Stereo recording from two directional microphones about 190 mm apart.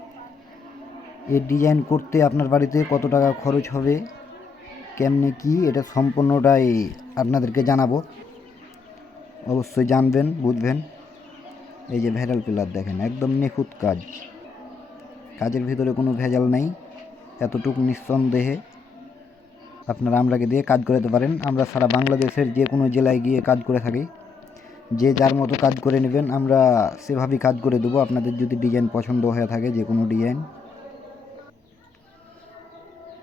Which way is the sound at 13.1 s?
15° left (ahead or behind).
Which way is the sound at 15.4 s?
15° left (ahead or behind).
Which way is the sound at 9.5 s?
15° left (ahead or behind).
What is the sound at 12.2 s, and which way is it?
Speech, 15° left (ahead or behind).